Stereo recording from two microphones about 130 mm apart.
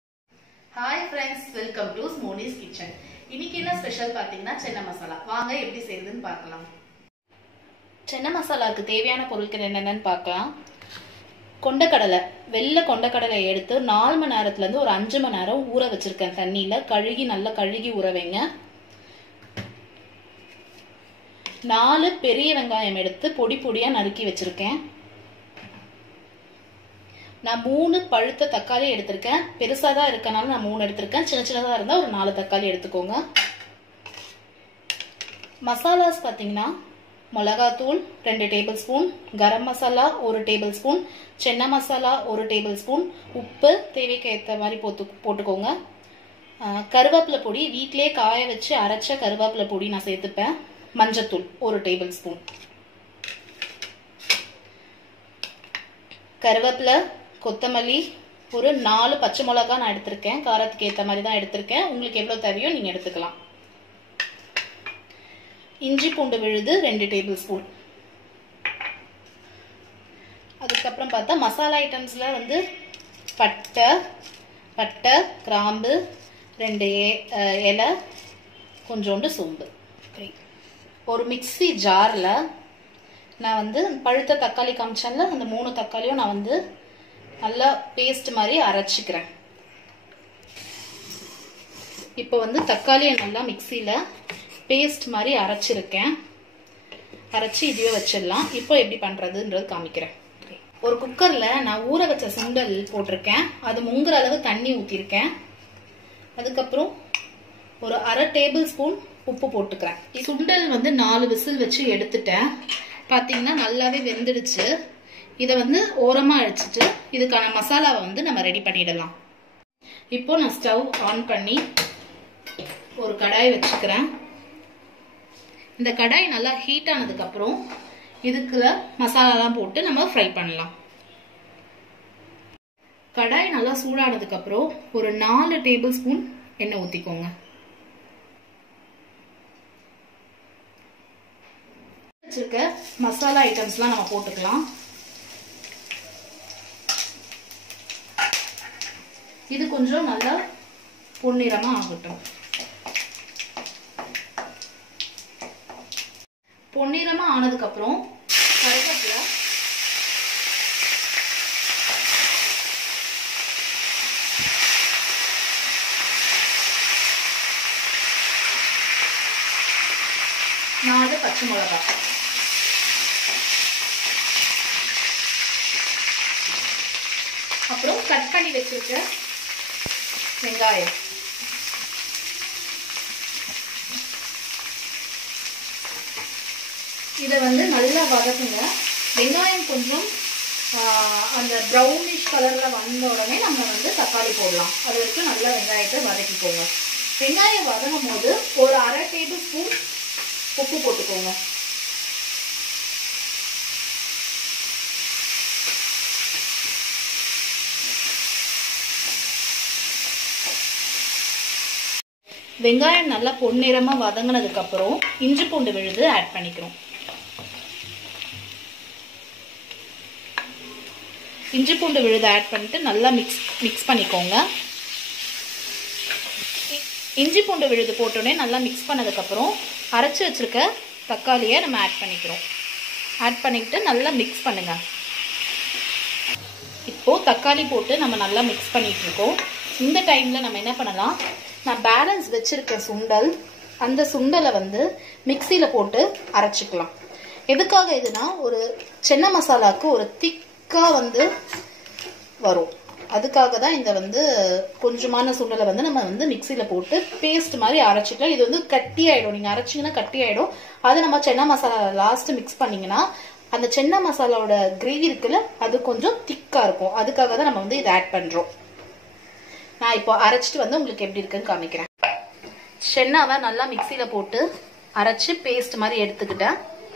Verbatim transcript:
Hi friends, welcome to Smoni's Kitchen. இன்னைக்கு என்ன special பாத்தீங்கன்னா சென்னா மசாலா. வாங்க எப்படி செய்யறதுன்னு பார்க்கலாம். சென்னா மசாலாக்கு தேவையான பொருட்கள் என்னென்னன்னு பார்க்கலாம். கொண்டக்கடலை, வெள்ளை கொண்டக்கடலை எடுத்து நாலு மணி நேரத்துல இருந்து ஒரு அஞ்சு மணி நேரம் ஊற வச்சிருக்கேன் தண்ணியில. கழுகி நல்லா கழுகி ஊற வைங்க. நாலு பெரிய வெங்காயம் எடுத்து பொடி பொடியா நறுக்கி வச்சிருக்கேன். நான் மூணு பழுத்த தக்காளி எடுத்திருக்கேன். பெருசா தான் இருக்கனால நான் மூணு எடுத்திருக்கேன். சின்ன சின்னதா இருந்தா ஒரு நாலு தக்காளி எடுத்துக்கோங்க. மசாலாஸ் பாத்தீங்கன்னா மிளகாத்தூள் ரெண்டு டேபிள் ஸ்பூன், கரம் மசாலா ஒரு டேபிள் ஸ்பூன், சென்னா மசாலா ஒரு டேபிள் ஸ்பூன், உப்பு தேவைக்கு ஏற்ற மாதிரி போட்டு போட்டுக்கோங்க. கருவேப்பிலை பொடி வீட்டிலே காய வச்சு அரைச்ச கருவேப்பிலை பொடி நான் சேர்த்துப்பேன். மஞ்சத்தூள் ஒரு டேபிள் ஸ்பூன். கருவேப்பிலை, கொத்தமல்லி, ஒரு நாலு பச்சை மிளகா நான் எடுத்திருக்கேன். காரத்துக்கு ஏற்ற மாதிரி தான் எடுத்திருக்கேன். உங்களுக்கு எவ்வளவு தேவையோ நீங்க எடுத்துக்கலாம். இஞ்சி பூண்டு விழுது ரெண்டு டேபிள் ஸ்பூன். அதுக்கப்புறம் பார்த்தா மசாலா ஐட்டம்ஸ்ல வந்து பட்டை பட்டை கிராம்பு, ரெண்டு இலை, கொஞ்சோண்டு சோம்பு. ஒரு மிக்சி ஜார்ல நான் வந்து பழுத்த தக்காளி காமிச்சேன்ல, அந்த மூணு தக்காளியும் நான் வந்து நல்லா பேஸ்ட் மாதிரி அரைச்சிக்கிறேன். இப்போ வந்து தக்காளியை நல்லா மிக்சியில பேஸ்ட் மாதிரி அரைச்சிருக்கேன். அரைச்சி இதுவே வச்சிடலாம். இப்போ எப்படி பண்றதுன்றது காமிக்கிறேன். ஒரு குக்கர்ல நான் ஊற வச்ச சுண்டல் போட்டிருக்கேன். அது முங்குற அளவு தண்ணி ஊத்திருக்கேன். அதுக்கப்புறம் ஒரு அரை டேபிள் ஸ்பூன் உப்பு போட்டுக்கிறேன். சுண்டல் வந்து நாலு விசில் வச்சு எடுத்துட்டேன். பாத்தீங்கன்னா நல்லாவே வெந்துடுச்சு. இதை வந்து ஓரமா அடிச்சுட்டு இதுக்கான மசாலாவை வந்து நம்ம ரெடி பண்ணிடலாம். இப்போ நான் ஸ்டவ் ஆன் பண்ணி ஒரு கடாய் வச்சுக்கிறேன். இந்த கடாய் நல்லா ஹீட் ஆனதுக்கு அப்புறம் இதுக்குள்ள மசாலாலாம் போட்டு நம்ம ஃப்ரை பண்ணலாம். கடாய் நல்லா சூடானதுக்கு அப்புறம் ஒரு நாலு டேபிள் ஸ்பூன் எண்ணெய் ஊத்திக்கோங்க. வச்சிருக்க மசாலா ஐட்டம்ஸ்லாம் நம்ம போட்டுக்கலாம். இது கொஞ்சம் நல்லா பொன்னிறமா ஆகட்டும். பொன்னிறமா ஆனதுக்கு அப்புறம் கருவேப்பிலை, நாலு பச்சை மிளகாய், அப்புறம் கட் பண்ணி வச்சிருக்க வெங்காயம், இதை வந்து நல்லா வதக்குங்க. வெங்காயம் கொஞ்சம் அந்த ப்ரௌனிஷ் கலர்ல வந்த உடனே நம்ம வந்து தக்காளி போடலாம். அது வரைக்கும் நல்லா வெங்காயத்தை வதக்கிக்கோங்க. வெங்காயம் வதங்கும் போது ஒரு அரை டேபிள் ஸ்பூன் உப்பு போட்டுக்கோங்க. வெங்காயம் நல்லா பொன்னிறமா வதங்கினதுக்கு அப்புறம் இஞ்சி பூண்டு விழுது ஆட் பண்ணிக்கிறோம். இஞ்சி பூண்டு விழுது ஆட் பண்ணிட்டு நல்லா மிக்ஸ் மிக்ஸ் பண்ணிக்கோங்க. இஞ்சி பூண்டு விழுது போட்டோடனே நல்லா மிக்ஸ் பண்ணதுக்கு அப்புறம் அரைச்சி வச்சிருக்க தக்காளியை நம்ம ஆட் பண்ணிக்கிறோம். ஆட் பண்ணிக்கிட்டு நல்லா மிக்ஸ் பண்ணுங்க. இப்போ தக்காளி போட்டு நம்ம நல்லா மிக்ஸ் பண்ணிட்டு இருக்கோம். இந்த டைம்ல நம்ம என்ன பண்ணலாம், நான் பேலன்ஸ் வச்சிருக்க சுண்டல், அந்த சுண்டலை வந்து மிக்சியில போட்டு அரைச்சிக்கலாம். எதுக்காக இதுனா ஒரு சென்னா மசாலாக்கு ஒரு திக்கா வந்து வரும். அதுக்காக தான் இந்த வந்து கொஞ்சமான சுண்டலை வந்து நம்ம வந்து மிக்சியில போட்டு பேஸ்ட் மாதிரி அரைச்சிக்கலாம். இது வந்து கட்டி ஆயிடும். நீங்க அரைச்சிங்கன்னா கட்டி ஆயிடும். அதை நம்ம சென்னா மசாலா லாஸ்ட் மிக்ஸ் பண்ணீங்கன்னா அந்த சென்னா மசாலாவோட கிரேவி இருக்குல்ல, அது கொஞ்சம் திக்கா இருக்கும். அதுக்காக தான் நம்ம வந்து இதை ஆட் பண்றோம். நான் இப்போ அரைச்சிட்டு வந்து உங்களுக்கு எப்படி இருக்குன்னு காமிக்கிறேன். சென்னாவை நல்லா மிக்சியில போட்டு அரைச்சு பேஸ்ட் மாதிரி எடுத்துக்கிட்டேன்.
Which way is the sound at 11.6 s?
50° left (ahead or behind).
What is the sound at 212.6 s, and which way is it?
Speech, 15° right (ahead or behind).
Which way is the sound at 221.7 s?
10° right (ahead or behind).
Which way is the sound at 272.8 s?
10° right (ahead or behind).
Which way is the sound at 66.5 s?
45° left (ahead or behind).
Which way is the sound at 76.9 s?
40° left (ahead or behind).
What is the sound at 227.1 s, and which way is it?
Speech, 5° right (ahead or behind).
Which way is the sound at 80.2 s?
10° right (ahead or behind).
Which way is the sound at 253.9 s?
25° left (ahead or behind).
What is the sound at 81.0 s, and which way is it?
A woman's voice, 35° left (ahead or behind).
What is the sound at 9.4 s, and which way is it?
Speech, 40° left (ahead or behind).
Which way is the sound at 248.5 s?
30° left (ahead or behind).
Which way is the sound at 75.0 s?
40° left (ahead or behind).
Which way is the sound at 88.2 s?
40° left (ahead or behind).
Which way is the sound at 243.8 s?
10° left (ahead or behind).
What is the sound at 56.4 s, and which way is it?
A woman's voice, 40° left (ahead or behind).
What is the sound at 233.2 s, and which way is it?
Speech, 5° right (ahead or behind).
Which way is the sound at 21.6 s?
40° left (ahead or behind).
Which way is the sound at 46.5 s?
45° left (ahead or behind).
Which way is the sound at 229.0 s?
5° left (ahead or behind).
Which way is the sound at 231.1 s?
5° right (ahead or behind).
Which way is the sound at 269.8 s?
5° left (ahead or behind).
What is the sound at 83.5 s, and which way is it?
A woman's voice, 40° left (ahead or behind).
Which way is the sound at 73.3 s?
45° left (ahead or behind).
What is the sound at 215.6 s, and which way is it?
Speech, 10° right (ahead or behind).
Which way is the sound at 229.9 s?
Centre (ahead or behind).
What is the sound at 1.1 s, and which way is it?
A woman's voice, 5° right (ahead or behind).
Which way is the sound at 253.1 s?
25° left (ahead or behind).